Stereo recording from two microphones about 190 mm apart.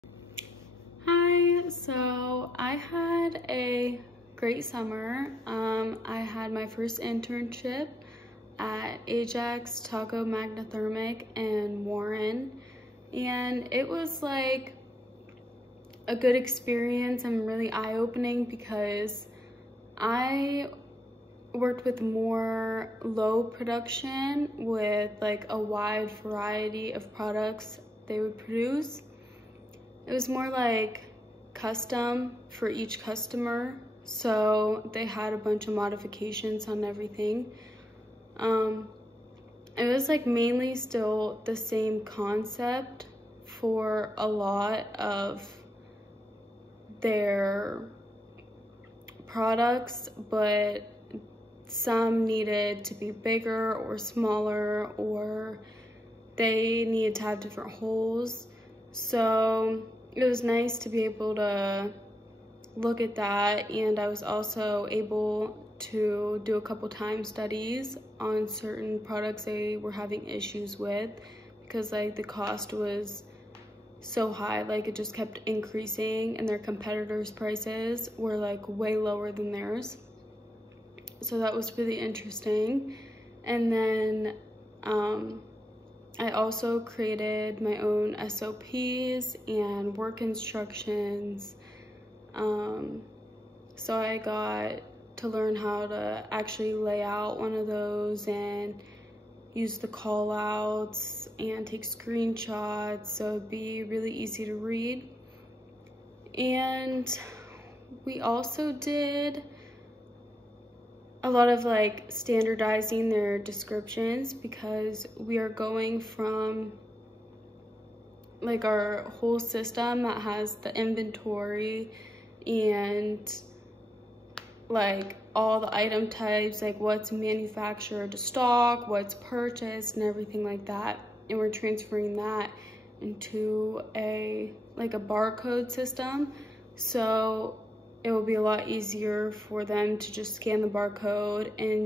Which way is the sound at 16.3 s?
15° right (ahead or behind).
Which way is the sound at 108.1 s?
20° right (ahead or behind).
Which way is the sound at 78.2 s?
20° right (ahead or behind).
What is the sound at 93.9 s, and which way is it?
Speech, 20° right (ahead or behind).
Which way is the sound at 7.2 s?
15° right (ahead or behind).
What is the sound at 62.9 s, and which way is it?
A woman's voice, 20° right (ahead or behind).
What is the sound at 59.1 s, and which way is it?
Speech, 15° right (ahead or behind).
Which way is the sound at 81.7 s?
15° right (ahead or behind).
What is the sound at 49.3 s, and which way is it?
A woman's voice, 20° right (ahead or behind).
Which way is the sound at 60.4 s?
15° right (ahead or behind).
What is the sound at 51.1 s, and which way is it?
Mantra, 10° right (ahead or behind).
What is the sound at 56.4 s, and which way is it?
A woman's voice, 20° right (ahead or behind).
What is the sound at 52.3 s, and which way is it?
A woman's voice, 20° right (ahead or behind).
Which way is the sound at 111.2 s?
15° right (ahead or behind).